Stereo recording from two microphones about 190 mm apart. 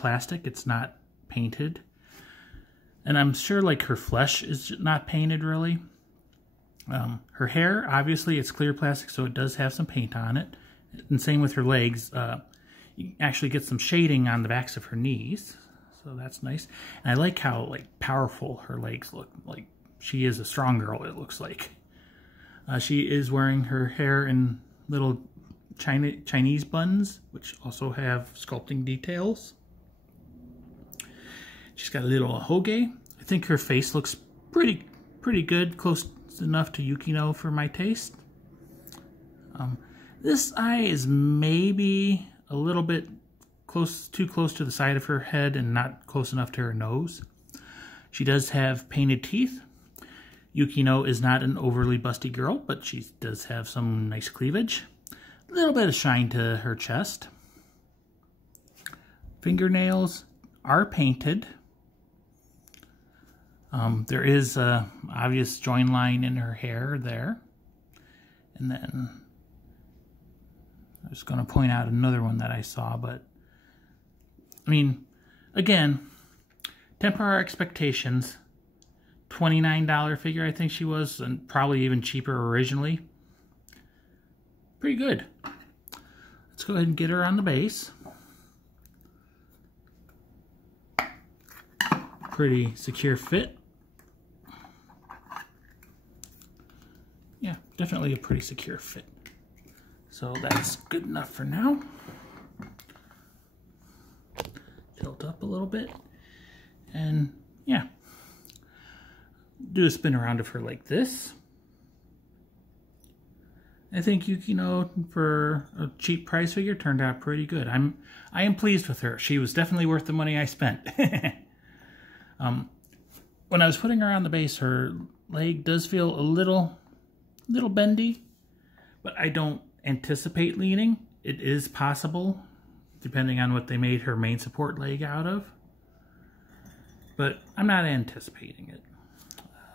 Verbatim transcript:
plastic. It's not painted. And I'm sure like her flesh is not painted really. Um, her hair, obviously it's clear plastic, so it does have some paint on it. And same with her legs. Uh, you actually get some shading on the backs of her knees. So that's nice. And I like how like powerful her legs look. Like she is a strong girl, it looks like. Uh, she is wearing her hair in little China, Chinese buns, which also have sculpting details. She's got a little hoge. I think her face looks pretty pretty good, close enough to Yukino for my taste. Um, this eye is maybe a little bit close, too close to the side of her head and not close enough to her nose. She does have painted teeth. Yukino is not an overly busty girl, but she does have some nice cleavage. A little bit of shine to her chest. Fingernails are painted. Um, there is a obvious join line in her hair there. And then I was going to point out another one that I saw, but I mean, again, temper our expectations. twenty-nine dollar figure I think she was, and probably even cheaper originally. Pretty good. Let's go ahead and get her on the base. Pretty secure fit. Yeah, definitely a pretty secure fit. So that's good enough for now. Tilt up a little bit. And yeah. Do a spin around of her like this. I think Yukino, for a cheap price figure, turned out pretty good. I'm I am pleased with her. She was definitely worth the money I spent. um, when I was putting her on the base, her leg does feel a little, little bendy, but I don't anticipate leaning. It is possible, depending on what they made her main support leg out of. But I'm not anticipating it.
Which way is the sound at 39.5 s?
15° left (ahead or behind).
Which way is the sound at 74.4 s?
10° left (ahead or behind).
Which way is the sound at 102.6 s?
5° left (ahead or behind).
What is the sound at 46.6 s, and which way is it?
Speech, 10° left (ahead or behind).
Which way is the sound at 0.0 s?
15° left (ahead or behind).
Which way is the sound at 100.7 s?
15° left (ahead or behind).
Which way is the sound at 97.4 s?
30° left (ahead or behind).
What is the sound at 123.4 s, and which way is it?
Speech, 20° left (ahead or behind).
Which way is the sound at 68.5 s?
15° left (ahead or behind).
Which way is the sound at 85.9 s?
20° left (ahead or behind).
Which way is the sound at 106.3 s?
Centre (ahead or behind).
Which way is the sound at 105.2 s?
15° left (ahead or behind).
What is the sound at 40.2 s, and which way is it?
Speech, 15° left (ahead or behind).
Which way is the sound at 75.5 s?
10° left (ahead or behind).